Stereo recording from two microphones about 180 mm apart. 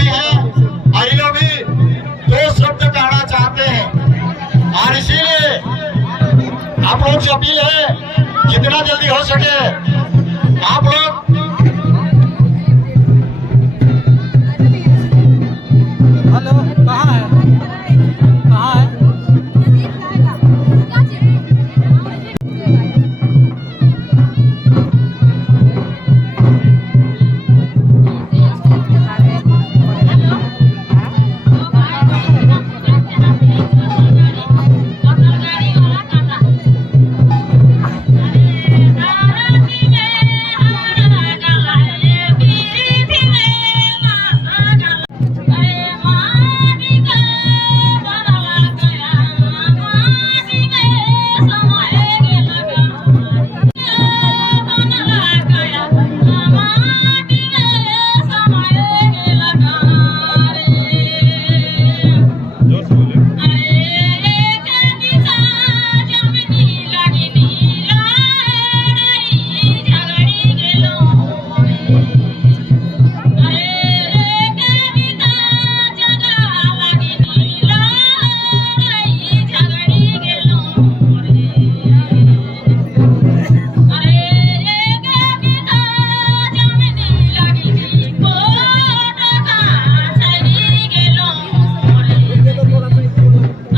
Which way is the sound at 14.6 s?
45° right (ahead or behind).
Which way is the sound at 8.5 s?
50° right (ahead or behind).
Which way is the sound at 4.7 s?
90° right.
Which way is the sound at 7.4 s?
35° right (ahead or behind).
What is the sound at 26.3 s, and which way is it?
Music, 15° right (ahead or behind).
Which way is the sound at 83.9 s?
35° right (ahead or behind).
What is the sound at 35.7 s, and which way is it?
Music, 25° right (ahead or behind).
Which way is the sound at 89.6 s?
60° right (ahead or behind).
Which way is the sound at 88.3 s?
85° right.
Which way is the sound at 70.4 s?
30° right (ahead or behind).